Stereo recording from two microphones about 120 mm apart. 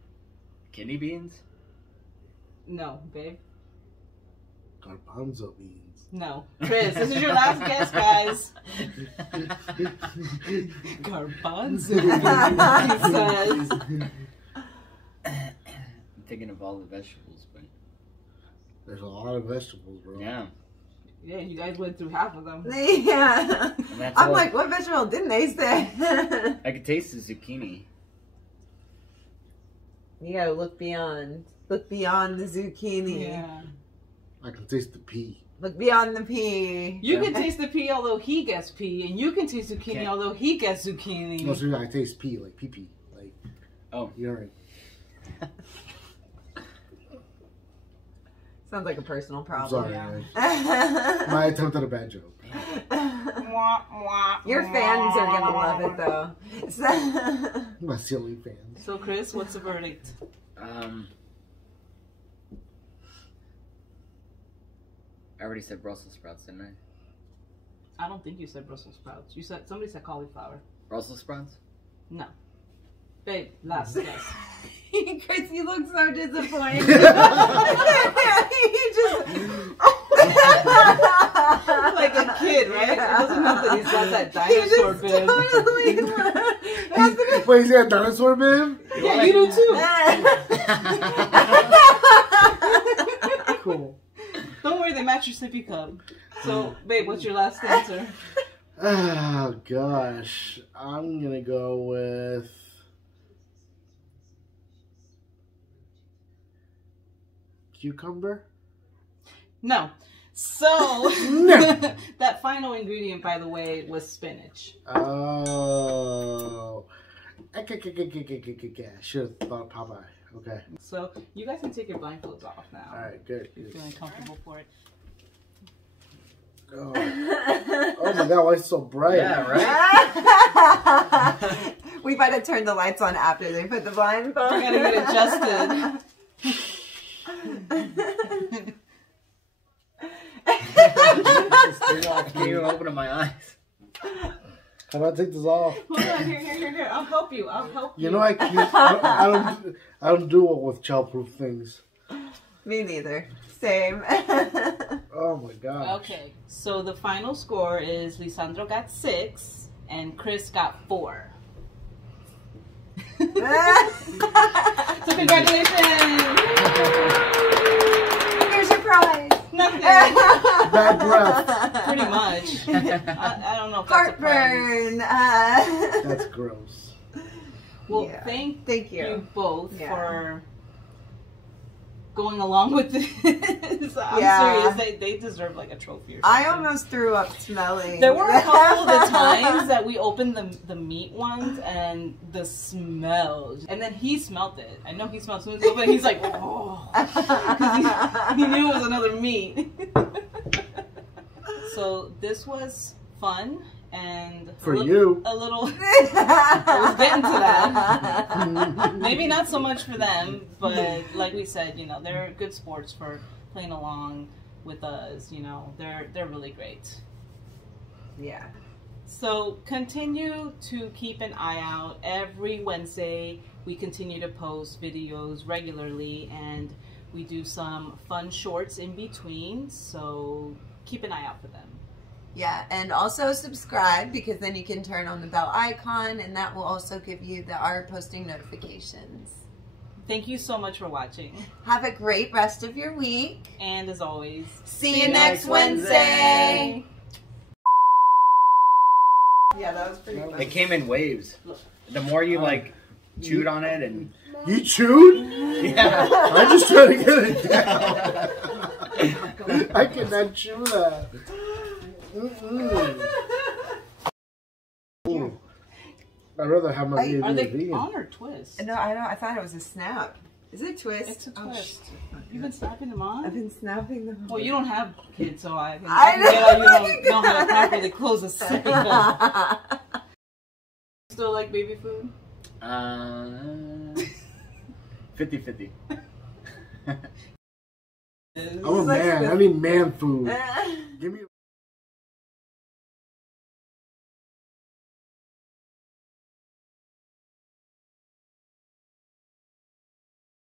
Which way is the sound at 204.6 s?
15° right (ahead or behind).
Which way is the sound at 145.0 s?
15° right (ahead or behind).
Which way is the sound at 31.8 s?
25° left (ahead or behind).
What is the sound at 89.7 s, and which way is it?
Laughter, 25° left (ahead or behind).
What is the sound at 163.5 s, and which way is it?
Laughter, 25° left (ahead or behind).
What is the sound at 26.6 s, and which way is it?
Speech, 10° left (ahead or behind).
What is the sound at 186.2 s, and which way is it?
A woman's voice, 30° left (ahead or behind).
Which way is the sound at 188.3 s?
30° left (ahead or behind).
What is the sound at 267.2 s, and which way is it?
Speech, 45° right (ahead or behind).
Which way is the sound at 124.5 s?
35° right (ahead or behind).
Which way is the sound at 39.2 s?
30° right (ahead or behind).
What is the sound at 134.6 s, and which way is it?
Speech, 35° right (ahead or behind).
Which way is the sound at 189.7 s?
40° right (ahead or behind).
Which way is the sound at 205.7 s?
25° left (ahead or behind).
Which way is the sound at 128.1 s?
10° right (ahead or behind).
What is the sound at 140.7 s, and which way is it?
Snicker, 30° left (ahead or behind).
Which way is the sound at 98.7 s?
15° right (ahead or behind).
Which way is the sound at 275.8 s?
25° left (ahead or behind).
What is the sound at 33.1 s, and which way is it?
Speech, 20° right (ahead or behind).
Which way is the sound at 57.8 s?
15° right (ahead or behind).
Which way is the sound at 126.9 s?
5° left (ahead or behind).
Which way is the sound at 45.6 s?
15° right (ahead or behind).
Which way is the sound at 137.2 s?
25° left (ahead or behind).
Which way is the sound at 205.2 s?
40° right (ahead or behind).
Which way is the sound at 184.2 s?
30° left (ahead or behind).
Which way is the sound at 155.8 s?
40° right (ahead or behind).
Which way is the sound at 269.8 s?
30° left (ahead or behind).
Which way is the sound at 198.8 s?
30° right (ahead or behind).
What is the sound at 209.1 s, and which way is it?
Speech, 40° right (ahead or behind).